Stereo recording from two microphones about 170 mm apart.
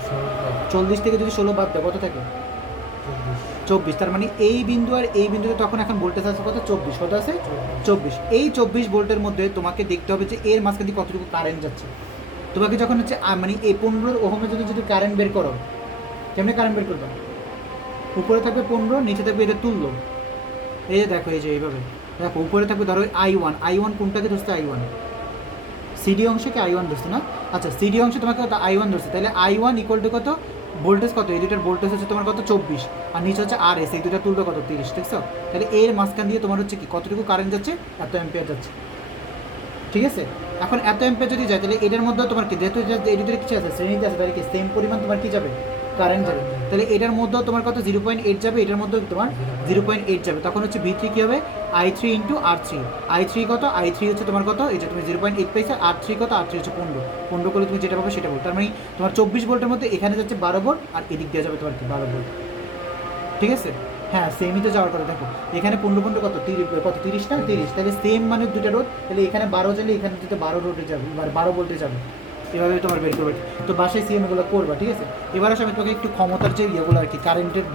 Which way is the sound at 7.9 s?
40° right (ahead or behind).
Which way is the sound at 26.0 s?
25° right (ahead or behind).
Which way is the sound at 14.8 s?
30° right (ahead or behind).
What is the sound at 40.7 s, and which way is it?
Speech, 35° right (ahead or behind).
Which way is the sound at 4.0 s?
40° right (ahead or behind).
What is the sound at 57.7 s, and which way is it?
Speech, 35° right (ahead or behind).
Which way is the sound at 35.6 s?
35° right (ahead or behind).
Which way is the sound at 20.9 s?
35° right (ahead or behind).